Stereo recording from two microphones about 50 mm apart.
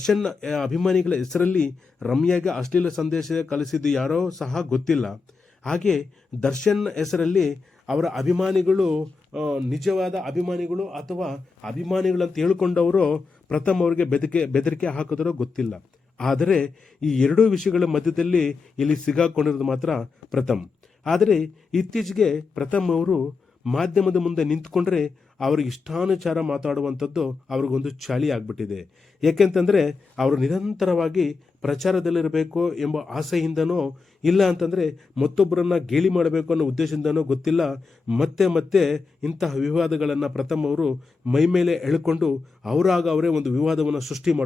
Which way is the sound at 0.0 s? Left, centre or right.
Centre.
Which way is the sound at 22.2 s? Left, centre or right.
Centre.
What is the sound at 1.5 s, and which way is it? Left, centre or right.
A man's voice, centre.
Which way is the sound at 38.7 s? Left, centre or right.
Centre.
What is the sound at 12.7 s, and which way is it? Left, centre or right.
Speech, left.